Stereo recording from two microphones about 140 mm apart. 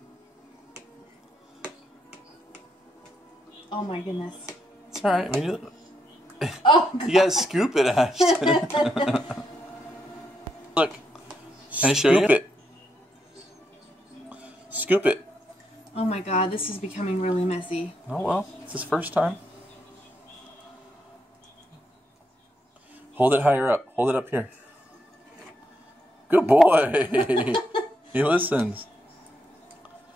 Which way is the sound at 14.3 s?
10° right (ahead or behind).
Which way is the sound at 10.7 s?
10° right (ahead or behind).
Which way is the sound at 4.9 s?
Centre (ahead or behind).